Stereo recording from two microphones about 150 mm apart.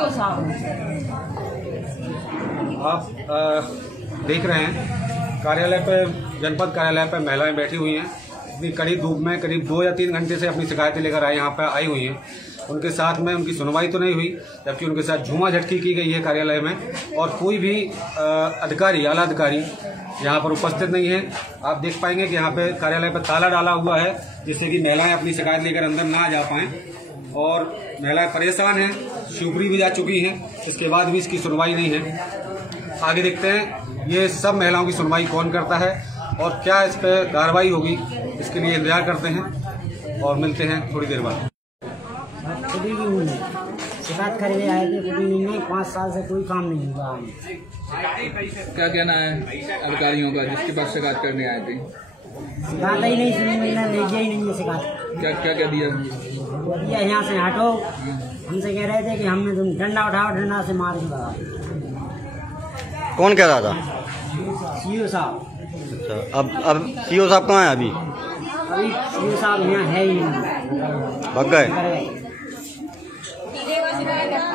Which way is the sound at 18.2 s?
5° left (ahead or behind).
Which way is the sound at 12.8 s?
Centre (ahead or behind).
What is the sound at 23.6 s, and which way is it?
A man's voice, 10° right (ahead or behind).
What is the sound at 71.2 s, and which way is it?
A man's voice, 5° right (ahead or behind).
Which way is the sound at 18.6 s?
Centre (ahead or behind).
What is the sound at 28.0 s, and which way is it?
A man's voice, 90° left.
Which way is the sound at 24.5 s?
65° left (ahead or behind).